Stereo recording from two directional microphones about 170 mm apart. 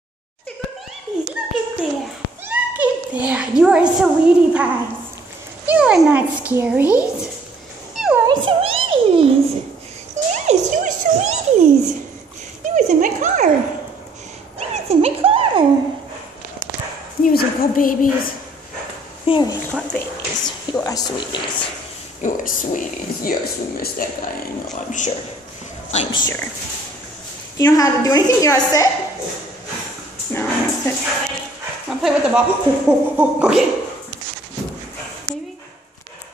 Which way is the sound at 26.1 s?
25° left (ahead or behind).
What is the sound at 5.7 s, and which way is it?
A child's voice, 5° right (ahead or behind).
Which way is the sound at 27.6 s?
20° left (ahead or behind).